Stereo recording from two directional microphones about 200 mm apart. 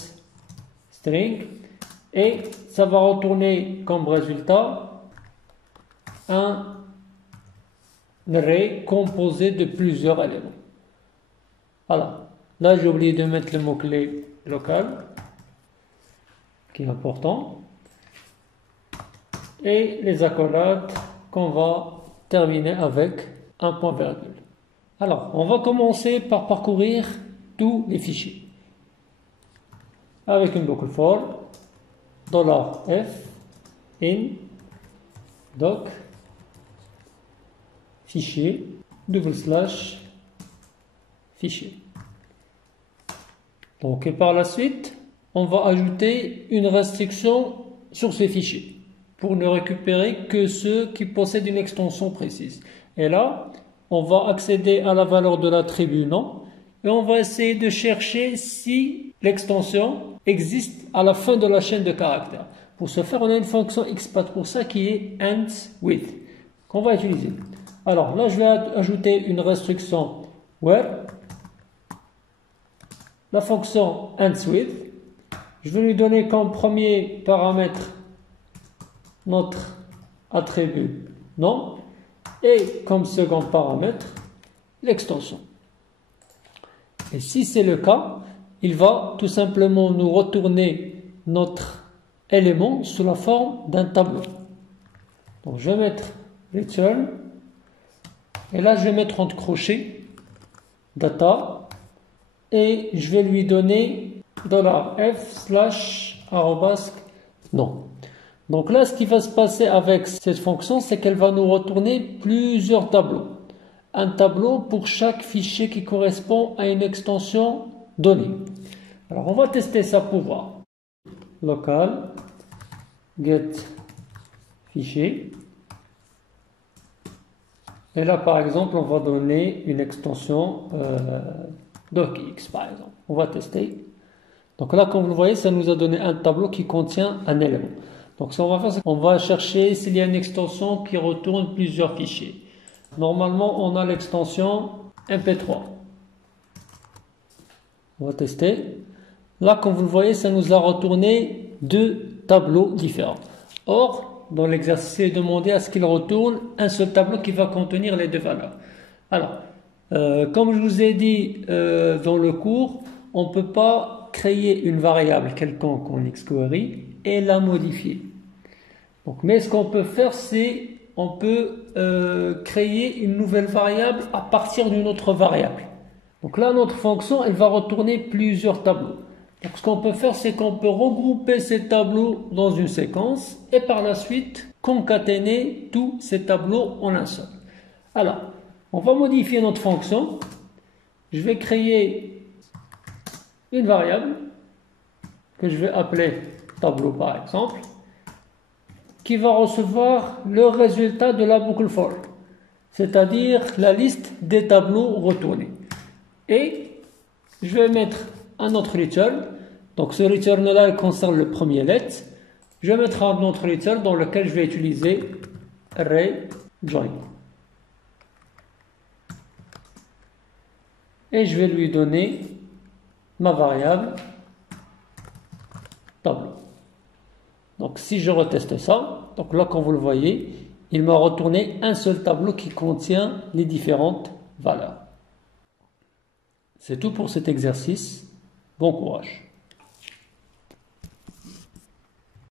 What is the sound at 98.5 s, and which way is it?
Speech, 30° left (ahead or behind).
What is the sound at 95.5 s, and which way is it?
A man's voice, 30° left (ahead or behind).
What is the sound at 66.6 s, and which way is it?
A man's voice, 25° left (ahead or behind).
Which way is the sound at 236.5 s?
30° left (ahead or behind).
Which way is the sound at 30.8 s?
30° left (ahead or behind).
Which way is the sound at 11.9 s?
30° left (ahead or behind).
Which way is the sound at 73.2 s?
30° left (ahead or behind).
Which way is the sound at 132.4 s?
30° left (ahead or behind).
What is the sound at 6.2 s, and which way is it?
Speech, 30° left (ahead or behind).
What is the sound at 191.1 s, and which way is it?
Speech, 30° left (ahead or behind).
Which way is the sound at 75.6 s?
30° left (ahead or behind).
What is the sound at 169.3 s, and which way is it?
Speech, 25° left (ahead or behind).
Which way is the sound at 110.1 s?
30° left (ahead or behind).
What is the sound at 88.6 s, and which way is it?
A man's voice, 30° left (ahead or behind).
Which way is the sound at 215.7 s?
30° left (ahead or behind).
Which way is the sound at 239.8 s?
50° left (ahead or behind).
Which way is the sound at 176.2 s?
25° left (ahead or behind).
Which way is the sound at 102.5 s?
30° left (ahead or behind).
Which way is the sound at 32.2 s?
30° left (ahead or behind).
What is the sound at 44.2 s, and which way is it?
A man's voice, 30° left (ahead or behind).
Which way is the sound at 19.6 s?
30° left (ahead or behind).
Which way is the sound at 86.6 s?
30° left (ahead or behind).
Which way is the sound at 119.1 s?
30° left (ahead or behind).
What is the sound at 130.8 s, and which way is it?
Speech, 25° left (ahead or behind).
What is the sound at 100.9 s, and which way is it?
Speech, 35° left (ahead or behind).